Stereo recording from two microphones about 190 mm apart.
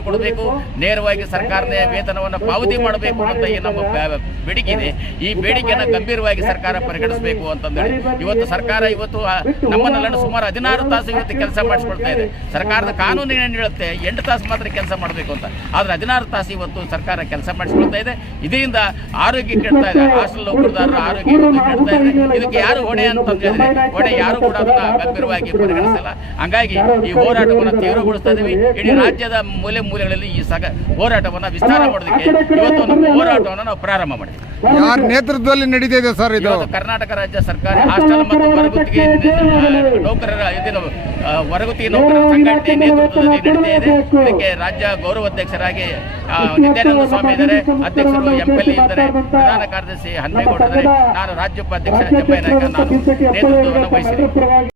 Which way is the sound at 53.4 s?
45° right (ahead or behind).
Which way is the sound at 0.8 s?
5° left (ahead or behind).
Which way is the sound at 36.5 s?
5° left (ahead or behind).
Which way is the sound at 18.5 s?
Centre (ahead or behind).